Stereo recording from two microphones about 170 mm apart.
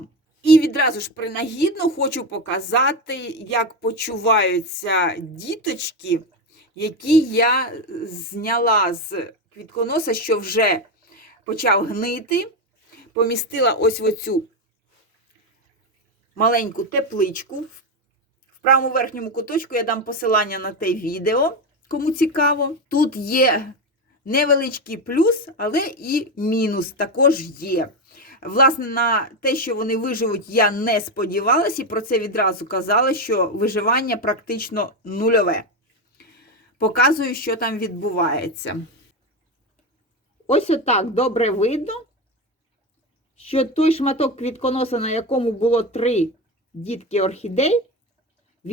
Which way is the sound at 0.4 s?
65° left (ahead or behind).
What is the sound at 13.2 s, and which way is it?
Speech, 80° left.